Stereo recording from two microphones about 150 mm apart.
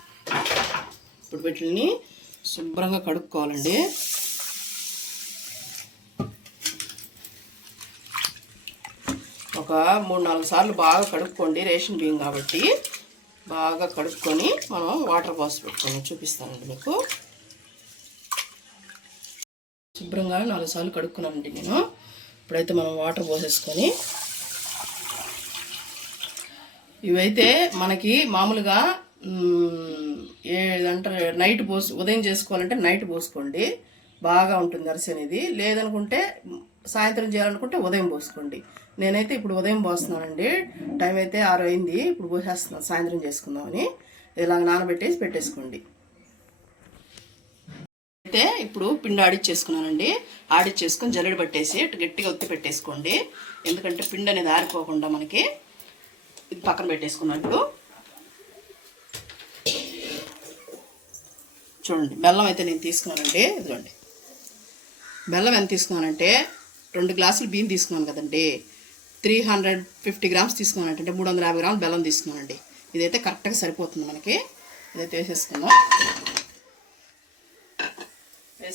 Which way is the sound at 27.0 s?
60° right (ahead or behind).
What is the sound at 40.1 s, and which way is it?
Speech, 75° right (ahead or behind).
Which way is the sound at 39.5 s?
65° right (ahead or behind).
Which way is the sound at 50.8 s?
45° right (ahead or behind).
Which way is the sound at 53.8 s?
60° right (ahead or behind).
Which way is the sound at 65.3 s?
90° right.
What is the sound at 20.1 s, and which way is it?
Speech, 65° right (ahead or behind).